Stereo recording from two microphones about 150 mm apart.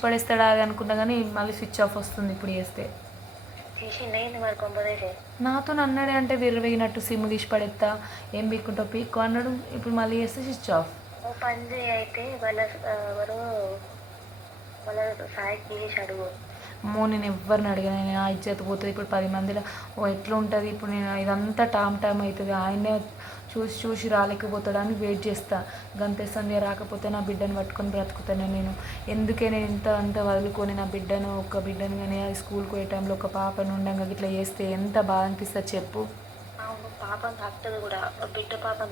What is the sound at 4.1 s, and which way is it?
A woman's voice, 25° right (ahead or behind).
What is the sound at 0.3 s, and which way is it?
A woman's voice, 10° right (ahead or behind).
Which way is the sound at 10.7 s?
10° right (ahead or behind).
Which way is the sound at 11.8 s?
20° right (ahead or behind).